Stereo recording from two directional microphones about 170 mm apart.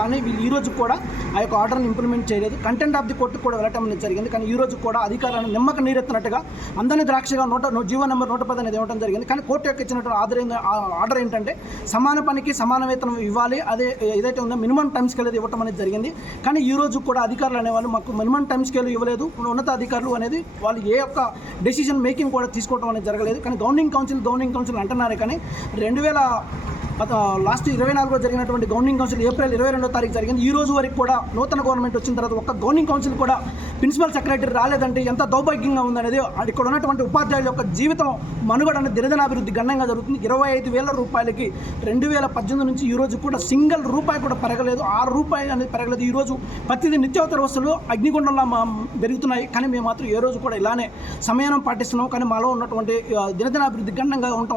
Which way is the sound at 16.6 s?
35° left (ahead or behind).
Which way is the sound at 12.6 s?
10° left (ahead or behind).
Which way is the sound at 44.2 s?
10° left (ahead or behind).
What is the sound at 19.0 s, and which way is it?
Speech, 15° left (ahead or behind).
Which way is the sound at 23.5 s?
10° left (ahead or behind).